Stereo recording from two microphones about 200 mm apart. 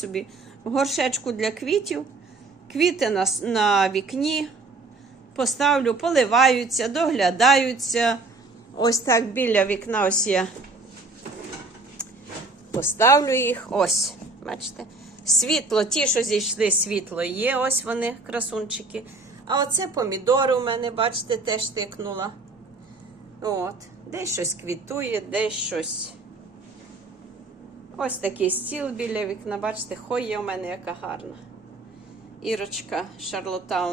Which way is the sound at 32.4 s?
Centre (ahead or behind).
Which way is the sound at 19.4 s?
20° right (ahead or behind).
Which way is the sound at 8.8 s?
15° left (ahead or behind).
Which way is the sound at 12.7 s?
15° left (ahead or behind).